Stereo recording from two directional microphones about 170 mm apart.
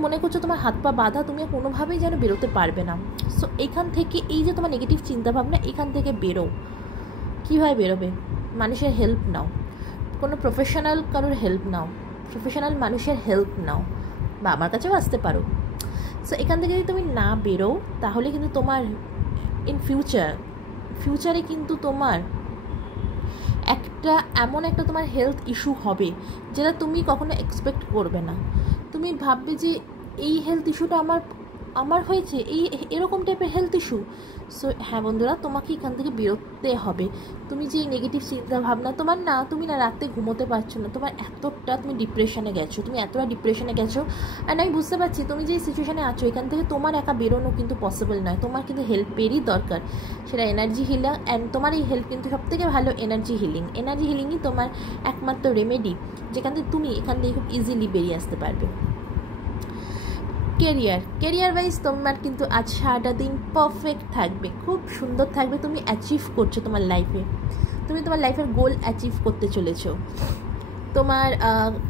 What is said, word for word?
মনে করছো তোমার হাত পা বাঁধা, তুমি কোনোভাবেই যেন বেরোতে পারবে না। সো এখান থেকে এই যে তোমার নেগেটিভ চিন্তাভাবনা, এখান থেকে বেরো। কীভাবে বেরোবে? মানুষের হেল্প নাও, কোনো প্রফেশনাল কারোর হেল্প নাও, প্রফেশনাল মানুষের হেল্প নাও, বা আমার কাছেও আসতে পারো। সো এখান থেকে যদি তুমি না বেরো তাহলে কিন্তু তোমার ইন ফিউচার ফিউচারে কিন্তু তোমার একটা এমন একটা তোমার হেলথ ইস্যু হবে যেটা তুমি কখনো এক্সপেক্ট করবে না। তুমি ভাববে যে এই হেলথ ইস্যুটা আমার আমার হয়েছে, এই এরকম টাইপের হেলথ ইস্যু। সো হ্যাঁ বন্ধুরা, তোমাকে এখান থেকে বেরোতে হবে। তুমি যে নেগেটিভ চিন্তা ভাবনা তোমার না, তুমি না রাতে ঘুমোতে পারছো না, তোমার এতটা তুমি ডিপ্রেশনে গেছো, তুমি এতটা ডিপ্রেশনে গেছো। অ্যান্ড আমি বুঝতে পারছি তুমি যে সিচুয়েশানে আছো এখান থেকে তোমার একা বেরোনো কিন্তু পসিবল নয়, তোমার কিন্তু হেল্পেরই দরকার। সেটা এনার্জি হিলার, অ্যান্ড তোমার এই হেল্প কিন্তু সবথেকে ভালো এনার্জি হিলিং। এনার্জি হিলিংই তোমার একমাত্র রেমেডি যেখান থেকে তুমি এখান থেকে খুব ইজিলি বেরিয়ে আসতে পারবে। কেরিয়ার কেরিয়ার ওয়াইজ তোমার কিন্তু আজ সারাটা দিন পারফেক্ট থাকবে, খুব সুন্দর থাকবে। তুমি অ্যাচিভ করছো তোমার লাইফে, তুমি তোমার লাইফের গোল অ্যাচিভ করতে চলেছো। তোমার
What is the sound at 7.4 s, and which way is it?
A woman's voice, 25° right (ahead or behind).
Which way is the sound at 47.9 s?
25° right (ahead or behind).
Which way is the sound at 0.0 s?
20° right (ahead or behind).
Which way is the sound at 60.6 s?
25° right (ahead or behind).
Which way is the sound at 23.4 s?
30° right (ahead or behind).